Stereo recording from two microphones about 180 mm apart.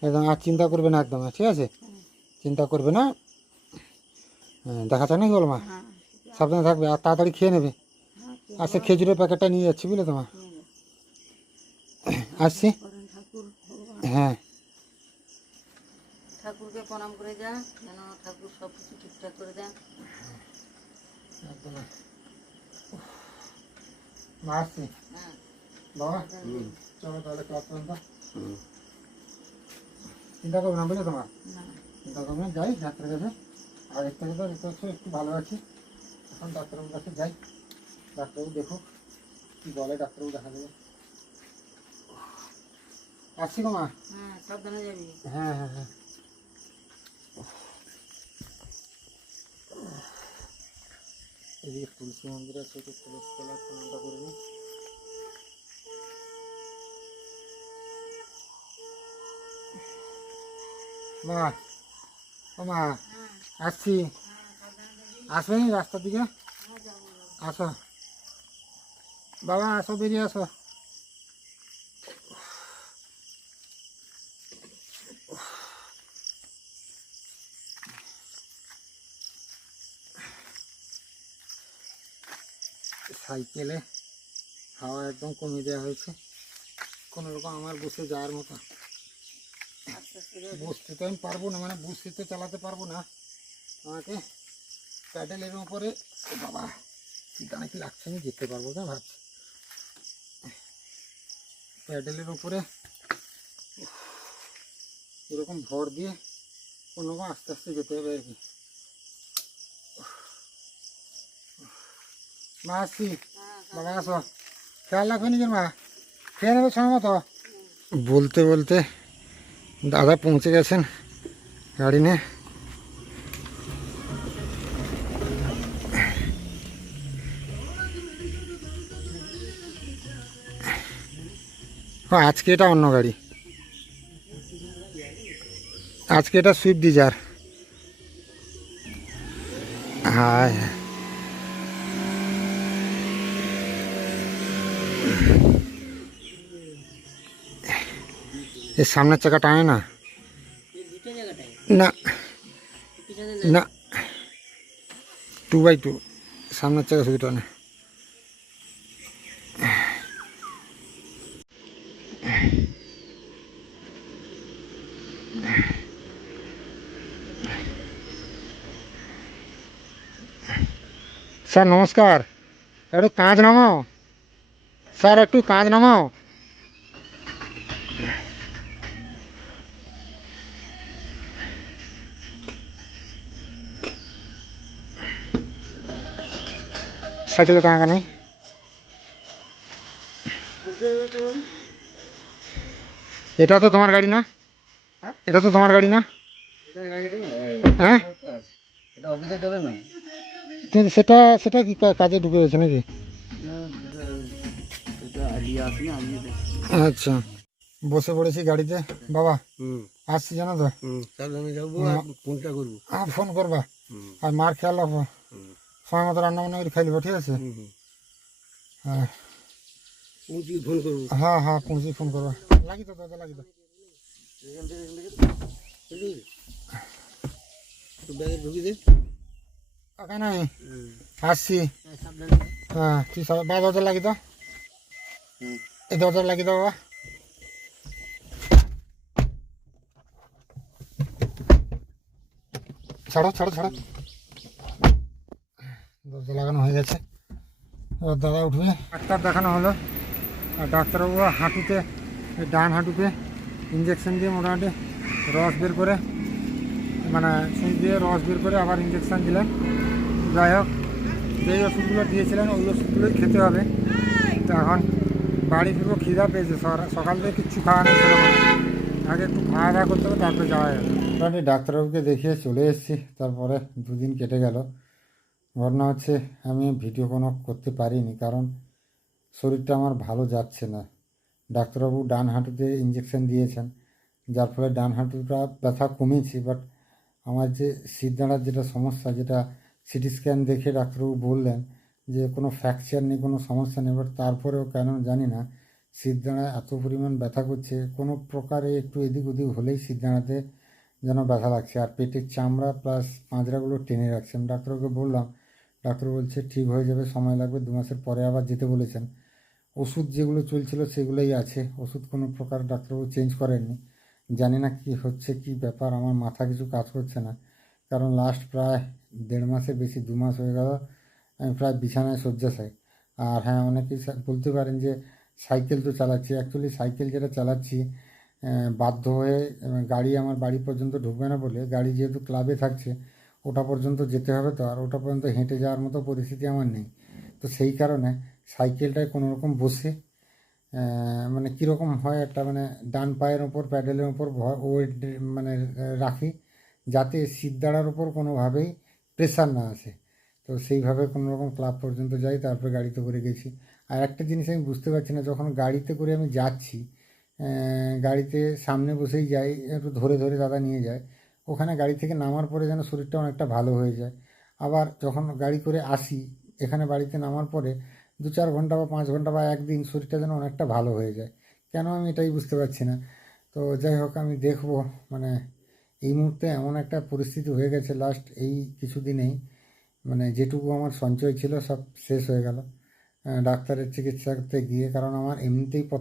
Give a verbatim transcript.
একদম আর চিন্তা করবে না একদম, ঠিক আছে? চিন্তা করবে না, দেখা যাক নাকি বলো মা? সাবধানে থাকবে আর তাড়াতাড়ি খেয়ে নেবে। আচ্ছা খেজুরের প্যাকেটটা নিয়ে যাচ্ছি বুঝলে তো মা? আসছি। হ্যাঁ ঠাকুরকে প্রণাম করে যা, যেন ঠাকুর সব কিছু ঠিকঠাক করে দেন। একদম মা আসছি। হ্যাঁ বাবা চলো তাহলে ক্লাস পর্যন্ত। চিন্তা করবে না বুঝলে তোমার? চিন্তা করবে না, যাই ডাক্তারের কাছে। আর এর থেকে তো দেখতে পাচ্ছ একটু ভালো আছি, এখন ডাক্তারবাবুর কাছে যাই, ডাক্তারবাবু দেখুক কী বলে, ডাক্তারবাবু দেখা দেবে। আসছি গো মা। হ্যাঁ সাবধানে যাবি। হ্যাঁ হ্যাঁ হ্যাঁ এদিকে তুলসী মন্দির আছে, একটু তুলসী তলায় প্রণামটা করে নিই। মা ও মা আসছি, আসবে নি রাস্তার দিকে? আসো বাবা, আসো বেরিয়ে আসো। সাইকেলে হাওয়া একদম কমিয়ে দেওয়া হয়েছে, কোনো রকম আমার বসে যাওয়ার মতো। বসতে তো আমি পারবো না, মানে বসতে তো চালাতে পারবো না, আমাকে প্যাডেলের উপরে বাবা সিটা নাকি লাগছে, আমি যেতে পারবো না ভাবছি। প্যাডেলের উপরে এরকম ভর দিয়ে কোনো রকম আস্তে আস্তে যেতে হবে আর কি। মা আসছি, বাবা আসো, খেয়াল রাখবে নিজের মা, খেয়ে নেবে সময় মতো। বলতে বলতে দাদা পৌঁছে গেছেন গাড়ি নিয়ে। আজকে এটা অন্য গাড়ি, আজকে এটা সুইফট ডিজায়ার। হ্যাঁ এর সামনের চাকা টানে না, না না টু বাই টু, সামনের চাকা শুধু টানে। স্যার নমস্কার, একটু কাঁচ নামাও স্যার, একটু কাঁচ নামাও। साइकिल कहाँ का नहीं এটা তো তোমার গাড়ি না? এটা তো তোমার গাড়ি না? হ্যাঁ, সেটা সেটা কি কাজে ঢুকে গেছে নাকি? আচ্ছা, বসে পড়েছি গাড়িতে বাবা, আসছি জানো তো, ফোন করবা আর মার খেয়াল রাখবো, সময় মতো রান্না বান্না করে খাই নেবো, ঠিক আছে? হ্যাঁ হ্যাঁ হ্যাঁ পৌঁছি ফোন করবা, লাগি তো দাদা লাগি তো। নাই আসছি, হ্যাঁ তুই বা দরজা লাগি তো, এই দরজা লাগি তো বাবা। ছাড়ো ছাড়ো ছাড়ো, দরজা লাগানো হয়ে গেছে। এবার দাদা উঠবে, ডাক্তার দেখানো হলো, আর ডাক্তারবাবু হাঁটুতে, ডান হাঁটুতে ইঞ্জেকশন দিয়ে মোটামুটি রস বের করে, মানে সুই দিয়ে রস বের করে আবার ইঞ্জেকশান দিলেন। যাই হোক, যেই ওষুধগুলো দিয়েছিলেন ওই ওষুধগুলোই খেতে হবে। তো এখন বাড়ি ফিরবো, খিদা পেয়েছে, সকাল থেকে কিচ্ছু খাওয়া নেই সেরকম, আগে একটু খাওয়া দাওয়া করতে হবে তারপরে যাওয়া যাবে। মোটামুটি ডাক্তারবাবুকে দেখিয়ে চলে এসেছি, তারপরে দুদিন কেটে গেল। ঘটনা হচ্ছে আমি ভিডিও কোনো করতে পারিনি, কারণ শরীরটা আমার ভালো যাচ্ছে না। ডাক্তারবাবু ডান হাঁটুতে ইঞ্জেকশন দিয়েছেন, যার ফলে ডান হাঁটুটা ব্যথা কমেছে, বাট আমার যে সিট দাঁড়ার যেটা সমস্যা, যেটা সিটি স্ক্যান দেখে ডাক্তারবাবু বললেন যে কোনো ফ্র্যাকচার নেই, কোনো সমস্যা নেই, বাট তারপরেও কেন জানি না সিট দাঁড়ায় এত পরিমাণ ব্যথা করছে। কোনো প্রকারে একটু এদিক ওদিক হলেই সিট দাঁড়াতে যেন ব্যথা লাগছে, আর পেটের চামড়া প্লাস পাঁজরাগুলো টেনে রাখছে। আমি ডাক্তারবাবুকে বললাম, ডাক্তার বলছে ঠিক হয়ে যাবে, সময় লাগবে, দু মাসের পরে আবার যেতে বলেছেন। ওষুধ যেগুলো চলছিল সেগুলোই আছে, ওষুধ কোনো প্রকার ডাক্তারবাবু চেঞ্জ করেননি। জানি না কি হচ্ছে, কি ব্যাপার, আমার মাথা কিছু কাজ করছে না, কারণ লাস্ট প্রায় দেড় মাসের বেশি, দু মাস হয়ে গেল আমি প্রায় বিছানায় শয্যাশায়ী। আর হ্যাঁ, অনেকেই বলতে পারেন যে সাইকেল তো চালাচ্ছি, অ্যাকচুয়ালি সাইকেল যেটা চালাচ্ছি বাধ্য হয়ে, গাড়ি আমার বাড়ি পর্যন্ত ঢুকবে না বলে, গাড়ি যেহেতু ক্লাবে থাকছে ওটা পর্যন্ত যেতে হবে, তো আর ওটা পর্যন্ত হেঁটে যাওয়ার মতো পরিস্থিতি আমার নেই। তো সেই কারণে সাইকেলটায় কোনো রকম বসে, মানে কীরকম হয়, একটা মানে ডান পায়ের ওপর প্যাডেলের ওপর ওয়েট মানে রাখি, যাতে সিট দাঁড়ার ওপর কোনোভাবেই প্রেশার না আসে। তো সেইভাবে কোনো রকম ক্লাব পর্যন্ত যাই, তারপরে গাড়িতে করে গেছি। আর একটা জিনিস আমি বুঝতে পারছি না, যখন গাড়িতে করে আমি যাচ্ছি, গাড়িতে সামনে বসেই যাই, একটু ধরে ধরে দাদা নিয়ে যায়, ওখানে গাড়ি থেকে নামার পরে যেন শরীরটা অনেকটা ভালো হয়ে যায়। আবার যখন গাড়ি করে আসি, এখানে বাড়িতে নামার পরে দু চার ঘন্টা বা পাঁচ ঘন্টা বা একদিন শরীরটা যেন অনেকটা ভালো হয়ে যায়, কেন আমি এটাই বুঝতে পারছি না। তো যাই হোক, আমি দেখব, মানে এই মুহূর্তে এমন একটা পরিস্থিতি হয়ে গেছে, লাস্ট এই কিছুদিনেই মানে যেটুকু আমার সঞ্চয় ছিল সব শেষ হয়ে গেল ডাক্তারের চিকিৎসাতে গিয়ে, কারণ আমার এমনিতেই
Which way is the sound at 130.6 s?
10° left (ahead or behind).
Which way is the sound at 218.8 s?
15° right (ahead or behind).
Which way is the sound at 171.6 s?
10° left (ahead or behind).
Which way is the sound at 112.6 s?
Centre (ahead or behind).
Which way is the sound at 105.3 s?
Centre (ahead or behind).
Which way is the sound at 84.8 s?
Centre (ahead or behind).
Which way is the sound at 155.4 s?
5° left (ahead or behind).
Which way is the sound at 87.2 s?
10° left (ahead or behind).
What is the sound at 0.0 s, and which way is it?
Speech, centre (ahead or behind).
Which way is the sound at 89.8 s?
5° left (ahead or behind).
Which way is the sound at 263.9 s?
55° right (ahead or behind).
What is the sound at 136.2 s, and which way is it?
Speech, 10° left (ahead or behind).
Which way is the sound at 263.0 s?
Centre (ahead or behind).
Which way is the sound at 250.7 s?
15° right (ahead or behind).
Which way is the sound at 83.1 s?
5° left (ahead or behind).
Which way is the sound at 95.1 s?
Centre (ahead or behind).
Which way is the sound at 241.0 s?
65° left (ahead or behind).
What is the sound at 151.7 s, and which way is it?
Speech, 10° left (ahead or behind).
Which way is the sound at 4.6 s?
Centre (ahead or behind).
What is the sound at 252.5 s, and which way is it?
Speech, 10° right (ahead or behind).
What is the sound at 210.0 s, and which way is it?
Speech, 15° right (ahead or behind).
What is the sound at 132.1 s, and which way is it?
Speech, 10° left (ahead or behind).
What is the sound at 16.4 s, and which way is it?
Cricket, 5° right (ahead or behind).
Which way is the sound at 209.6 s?
10° left (ahead or behind).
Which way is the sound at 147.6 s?
5° left (ahead or behind).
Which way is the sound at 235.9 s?
5° left (ahead or behind).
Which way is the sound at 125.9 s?
10° left (ahead or behind).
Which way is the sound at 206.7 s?
Centre (ahead or behind).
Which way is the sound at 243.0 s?
5° left (ahead or behind).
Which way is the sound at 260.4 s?
Centre (ahead or behind).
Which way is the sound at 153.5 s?
10° left (ahead or behind).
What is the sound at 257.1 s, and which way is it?
Speech, 5° left (ahead or behind).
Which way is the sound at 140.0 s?
10° left (ahead or behind).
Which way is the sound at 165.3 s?
Centre (ahead or behind).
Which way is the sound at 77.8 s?
10° right (ahead or behind).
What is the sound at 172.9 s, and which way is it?
Speech, 15° left (ahead or behind).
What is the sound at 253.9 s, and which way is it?
Speech, centre (ahead or behind).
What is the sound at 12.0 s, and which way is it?
Speech, centre (ahead or behind).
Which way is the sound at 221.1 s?
15° right (ahead or behind).